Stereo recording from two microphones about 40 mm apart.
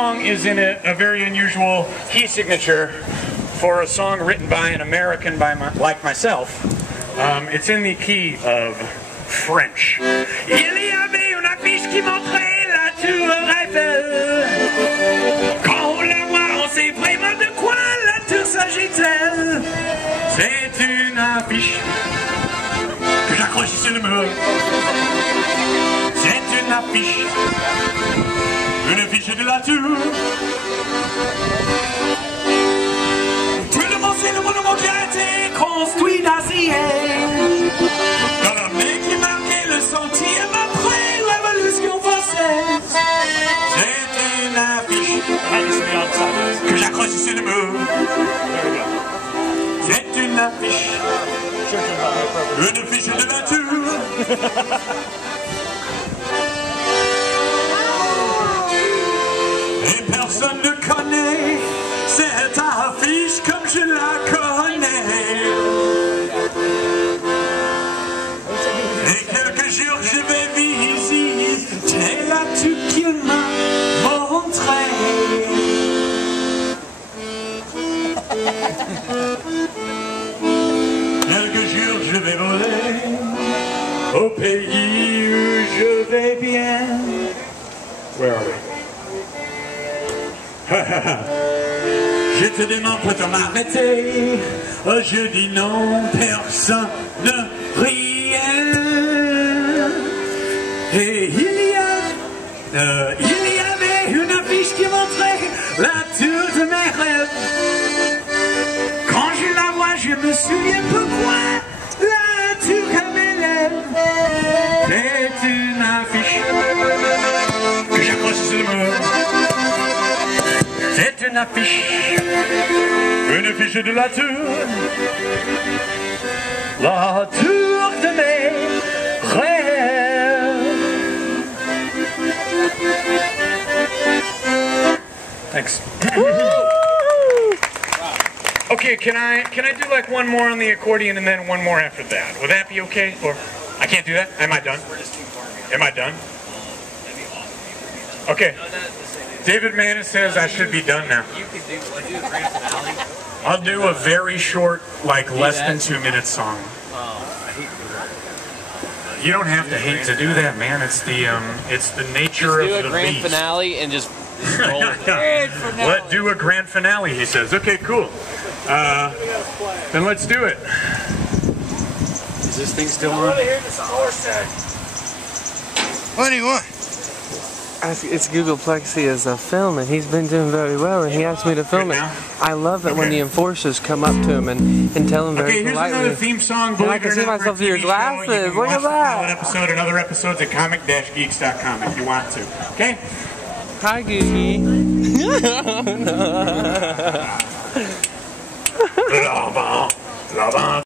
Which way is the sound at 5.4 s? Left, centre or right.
Centre.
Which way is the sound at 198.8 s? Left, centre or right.
Left.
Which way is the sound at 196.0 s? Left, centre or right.
Right.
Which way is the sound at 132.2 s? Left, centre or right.
Centre.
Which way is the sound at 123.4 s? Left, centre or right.
Centre.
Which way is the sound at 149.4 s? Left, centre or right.
Left.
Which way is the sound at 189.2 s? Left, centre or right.
Left.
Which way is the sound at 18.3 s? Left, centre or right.
Left.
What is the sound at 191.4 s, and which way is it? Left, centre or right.
Speech, left.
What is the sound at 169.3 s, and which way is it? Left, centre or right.
Speech, right.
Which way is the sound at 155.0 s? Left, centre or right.
Centre.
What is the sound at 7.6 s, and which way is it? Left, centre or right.
Speech, left.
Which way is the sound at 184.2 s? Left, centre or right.
Centre.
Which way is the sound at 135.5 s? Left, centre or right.
Left.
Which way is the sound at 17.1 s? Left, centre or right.
Left.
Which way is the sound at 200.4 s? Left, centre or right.
Left.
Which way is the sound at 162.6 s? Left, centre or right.
Right.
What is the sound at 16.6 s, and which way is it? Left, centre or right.
Music, left.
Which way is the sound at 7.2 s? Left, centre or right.
Left.